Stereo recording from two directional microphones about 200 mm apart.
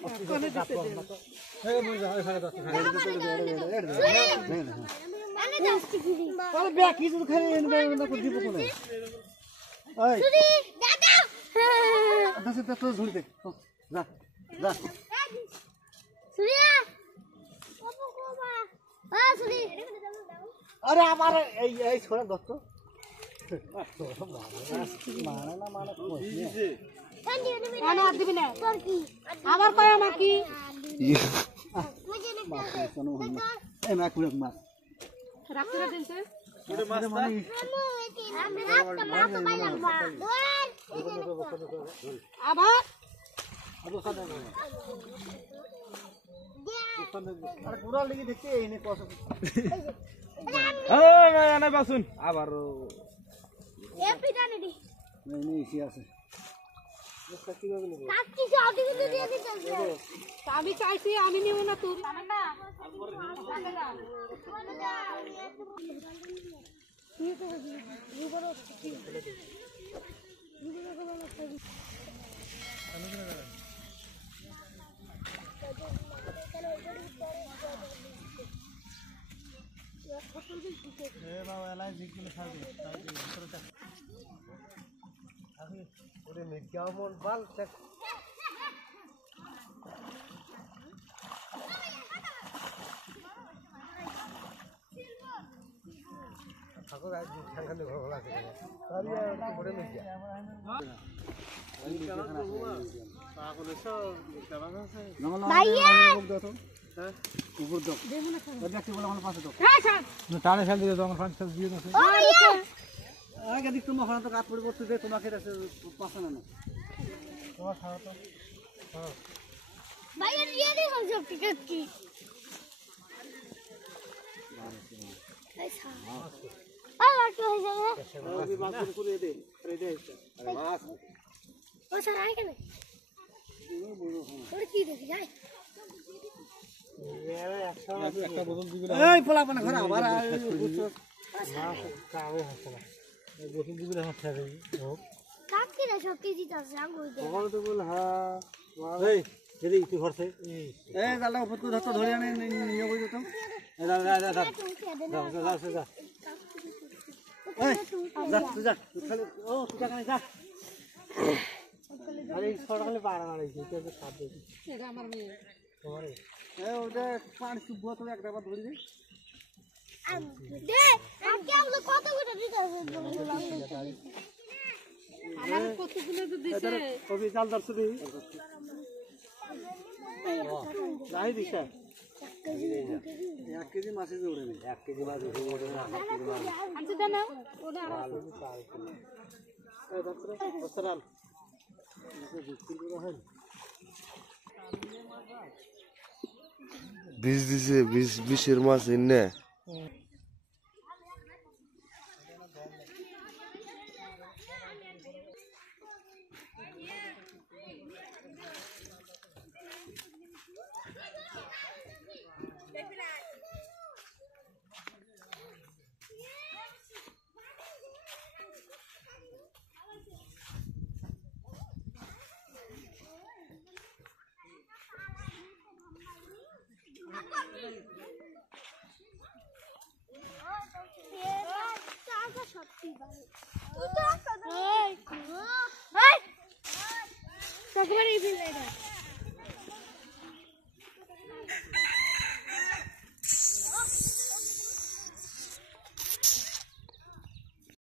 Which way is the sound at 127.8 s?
35° left (ahead or behind).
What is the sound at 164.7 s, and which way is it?
A child's voice, 25° right (ahead or behind).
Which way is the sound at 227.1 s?
Centre (ahead or behind).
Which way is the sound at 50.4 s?
10° left (ahead or behind).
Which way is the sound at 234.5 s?
25° right (ahead or behind).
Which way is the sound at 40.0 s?
5° left (ahead or behind).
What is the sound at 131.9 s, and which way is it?
Speech, 60° right (ahead or behind).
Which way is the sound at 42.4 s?
20° left (ahead or behind).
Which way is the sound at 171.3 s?
25° right (ahead or behind).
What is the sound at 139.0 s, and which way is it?
A man's voice, 10° right (ahead or behind).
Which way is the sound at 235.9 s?
10° right (ahead or behind).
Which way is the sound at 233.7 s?
15° right (ahead or behind).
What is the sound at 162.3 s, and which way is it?
Speech, 45° left (ahead or behind).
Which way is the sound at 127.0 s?
5° left (ahead or behind).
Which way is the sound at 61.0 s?
40° left (ahead or behind).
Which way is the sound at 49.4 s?
45° left (ahead or behind).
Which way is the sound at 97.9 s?
60° left (ahead or behind).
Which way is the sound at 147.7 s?
10° left (ahead or behind).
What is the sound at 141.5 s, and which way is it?
Speech, 20° left (ahead or behind).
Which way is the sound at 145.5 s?
45° right (ahead or behind).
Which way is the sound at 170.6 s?
55° right (ahead or behind).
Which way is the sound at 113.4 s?
40° right (ahead or behind).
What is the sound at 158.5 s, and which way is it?
Speech, 45° left (ahead or behind).